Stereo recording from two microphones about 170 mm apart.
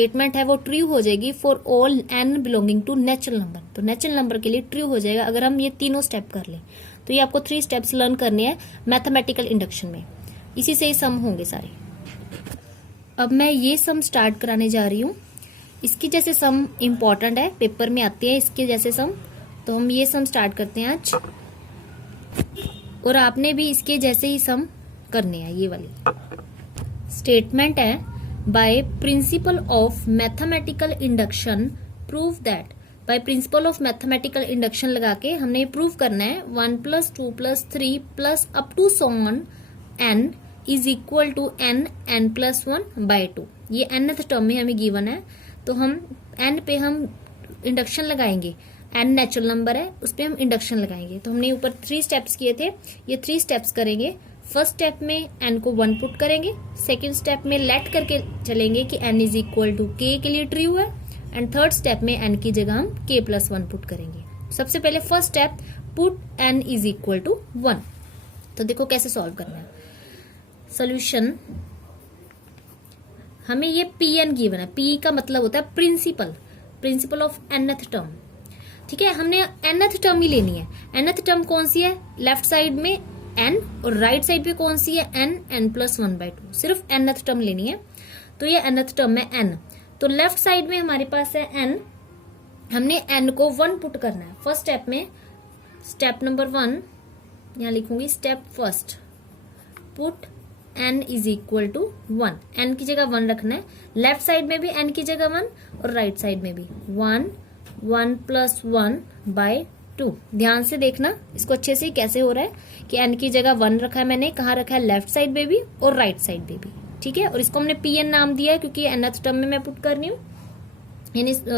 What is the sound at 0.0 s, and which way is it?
Speech, 50° left (ahead or behind).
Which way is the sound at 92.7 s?
60° left (ahead or behind).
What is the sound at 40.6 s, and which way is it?
A woman's voice, 65° left (ahead or behind).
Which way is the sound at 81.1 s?
60° left (ahead or behind).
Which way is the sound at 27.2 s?
55° left (ahead or behind).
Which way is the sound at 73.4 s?
80° left.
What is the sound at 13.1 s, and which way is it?
Speech, 55° left (ahead or behind).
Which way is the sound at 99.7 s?
75° left (ahead or behind).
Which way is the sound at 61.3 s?
55° left (ahead or behind).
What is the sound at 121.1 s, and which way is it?
A woman's voice, 65° left (ahead or behind).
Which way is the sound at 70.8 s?
75° left (ahead or behind).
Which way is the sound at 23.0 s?
55° left (ahead or behind).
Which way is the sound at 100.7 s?
75° left (ahead or behind).